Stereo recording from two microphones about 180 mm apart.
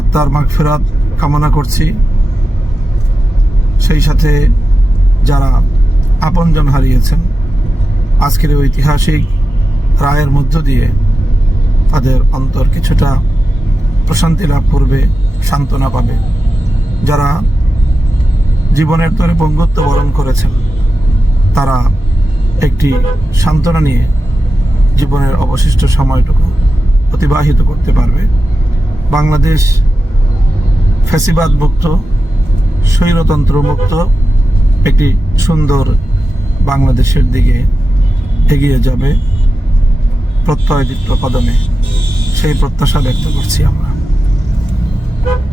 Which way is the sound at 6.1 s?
15° right (ahead or behind).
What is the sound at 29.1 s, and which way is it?
Speech, 15° right (ahead or behind).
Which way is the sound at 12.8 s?
15° right (ahead or behind).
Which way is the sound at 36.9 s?
15° right (ahead or behind).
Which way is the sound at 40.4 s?
15° right (ahead or behind).